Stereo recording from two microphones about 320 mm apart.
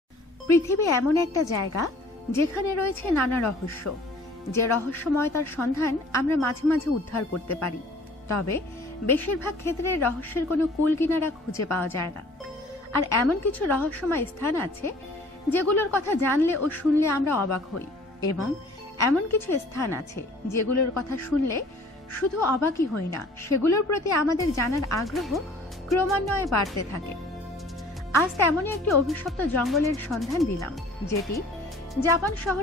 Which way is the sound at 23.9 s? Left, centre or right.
Centre.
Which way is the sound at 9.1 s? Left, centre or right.
Centre.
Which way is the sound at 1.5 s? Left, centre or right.
Left.